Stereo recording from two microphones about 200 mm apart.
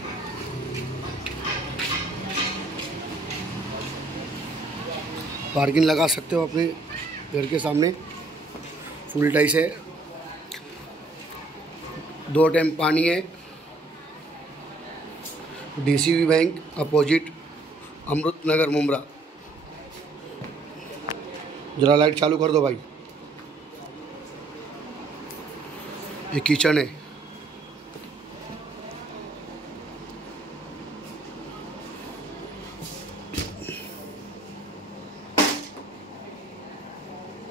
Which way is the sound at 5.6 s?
5° right (ahead or behind).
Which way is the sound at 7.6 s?
15° right (ahead or behind).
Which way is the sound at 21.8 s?
20° right (ahead or behind).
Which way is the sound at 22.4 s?
35° right (ahead or behind).